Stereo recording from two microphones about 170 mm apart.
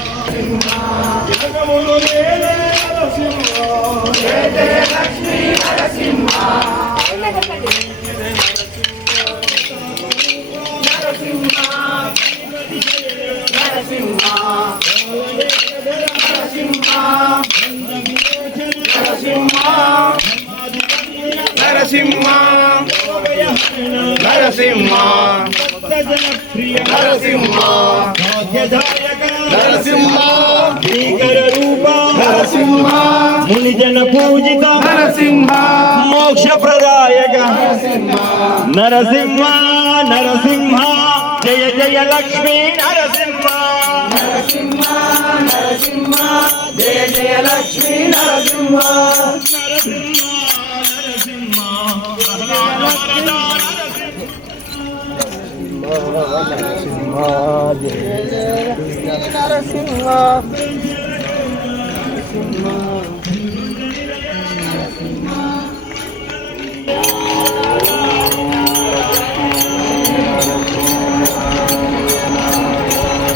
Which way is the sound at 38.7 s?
25° right (ahead or behind).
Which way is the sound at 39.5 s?
10° right (ahead or behind).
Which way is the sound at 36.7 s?
15° right (ahead or behind).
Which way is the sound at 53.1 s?
10° left (ahead or behind).